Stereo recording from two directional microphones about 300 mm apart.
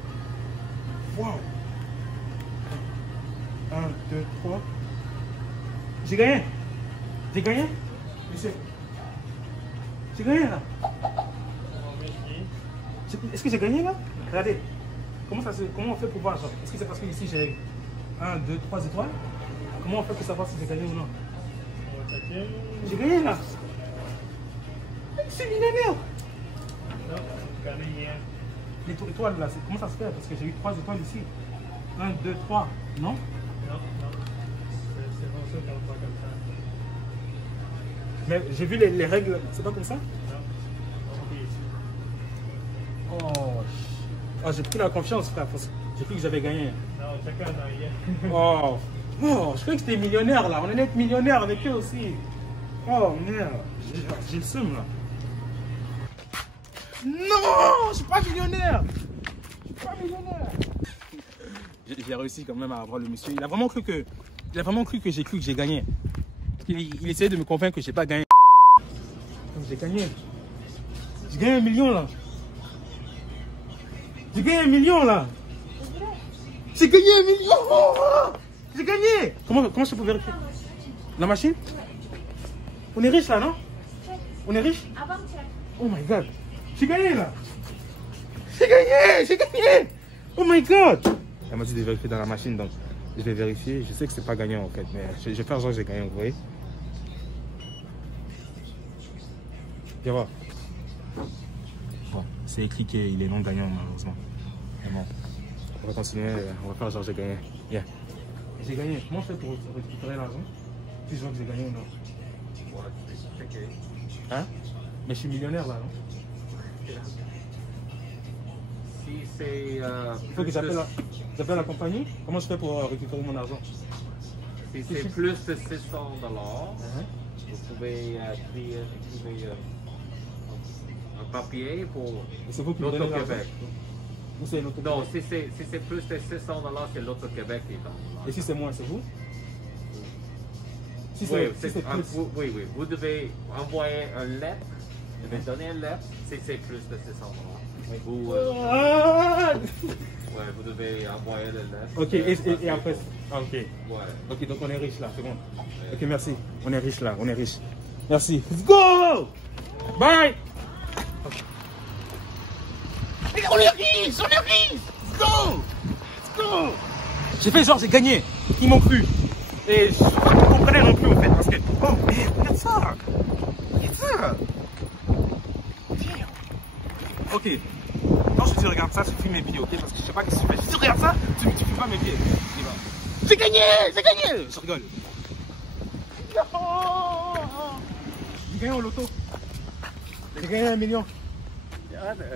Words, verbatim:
Wow. un, deux, trois. J'ai gagné. J'ai gagné. Monsieur. J'ai gagné là. Est-ce que j'ai gagné là? Regardez. Comment, ça se, comment on fait pour voir? Est-ce que c'est parce que ici j'ai un, deux, trois étoiles? Comment on fait pour savoir si j'ai gagné ou non? J'ai gagné là. Je suis millionnaire. L'étoile là, comment ça se fait? Parce que j'ai eu trois étoiles ici. un, deux, trois. Non? Non, non. C'est bon ça qu'on voit comme ça. Mais j'ai vu les, les règles, c'est pas comme ça? Non. Oh, oh j'ai pris la confiance, frère. J'ai cru que j'avais gagné. Non, chacun dans hier. Oh. Oh, je croyais que c'était millionnaire là. On allait être millionnaire avec eux aussi. Oh merde. J'ai le seum là. Non, je suis pas millionnaire. Je suis pas millionnaire. J'ai réussi quand même à avoir le monsieur. Il a vraiment cru que, il a vraiment cru que j'ai cru que j'ai gagné. Il, il essayait de me convaincre que j'ai pas gagné. J'ai gagné. J'ai gagné un million là. J'ai gagné un million là. J'ai gagné un million. Oh, voilà. J'ai gagné. Comment, comment je peux vérifier? La machine? On est riche là, non? On est riche? Oh my god. J'ai gagné là. J'ai gagné. J'ai gagné. Oh my god. Elle m'a dit de vérifier dans la machine, donc je vais vérifier. Je sais que c'est pas gagnant en fait, mais je, je vais faire genre que j'ai gagné, vous voyez. Viens voir. Bon, c'est écrit qu'il est non gagnant malheureusement. Mais bon, on va continuer, on va faire genre que j'ai gagné. Yeah. J'ai gagné. Comment je fais pour récupérer l'argent? Si je vois que j'ai gagné ou non? Hein? Mais je suis millionnaire là, non? Si c'est... Euh, il faut que j'appelle la, la compagnie. Comment je fais pour euh, récupérer mon argent? Si c'est plus de six cents dollars, uh-huh. Vous pouvez euh, écrire euh, un papier pour l'Auto-Québec. Non, si c'est si plus de six cents dollars, c'est l'Auto-Québec qui est dans. Et si c'est moins, c'est vous? Si oui, si un, vous, oui, oui. Vous devez envoyer une lettre. Vous devez donner une lettre si c'est plus de six cents dollars. Oui. Vous, euh, ouais, vous devez envoyer la lettre. Ok, et, et, et après. Ah, ok. Ouais. Ok, donc on est riche là, c'est bon. Ouais. Ok, merci. On est riche là, on est riche. Merci. Let's go! Bye! Okay. On est riche! On est riche! Let's go! Let's go! J'ai fait genre, j'ai gagné. Ils m'ont cru. Et je ne comprenais non plus en fait. Parce que. Oh, mais regarde ça! Regarde ça! Ok. Quand je te regarde ça, tu filmes mes pieds, ok? Parce que je sais pas ce que tu fais. Si tu regardes ça, tu ne filmes pas mes pieds. J'ai gagné! J'ai gagné! Je rigole. Non! J'ai gagné au loto. J'ai gagné un million.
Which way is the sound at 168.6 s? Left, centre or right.
Centre.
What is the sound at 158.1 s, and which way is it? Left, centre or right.
Speech, centre.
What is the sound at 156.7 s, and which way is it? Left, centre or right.
Speech, centre.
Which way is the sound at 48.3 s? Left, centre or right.
Centre.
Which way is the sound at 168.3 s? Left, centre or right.
Centre.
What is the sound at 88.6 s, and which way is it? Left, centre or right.
Speech, centre.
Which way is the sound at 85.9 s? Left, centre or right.
Centre.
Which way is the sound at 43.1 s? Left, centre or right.
Centre.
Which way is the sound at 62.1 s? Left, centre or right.
Centre.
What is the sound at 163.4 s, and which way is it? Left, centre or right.
Speech, centre.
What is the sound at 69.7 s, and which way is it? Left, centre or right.
Speech, centre.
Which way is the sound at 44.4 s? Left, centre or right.
Centre.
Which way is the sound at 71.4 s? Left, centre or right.
Centre.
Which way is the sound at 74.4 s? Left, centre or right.
Centre.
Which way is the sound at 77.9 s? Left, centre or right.
Centre.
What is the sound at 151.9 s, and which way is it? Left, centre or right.
Speech, centre.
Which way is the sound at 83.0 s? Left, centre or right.
Centre.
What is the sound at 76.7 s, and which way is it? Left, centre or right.
Speech, centre.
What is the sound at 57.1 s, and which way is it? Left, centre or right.
Speech, centre.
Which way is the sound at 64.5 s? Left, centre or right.
Centre.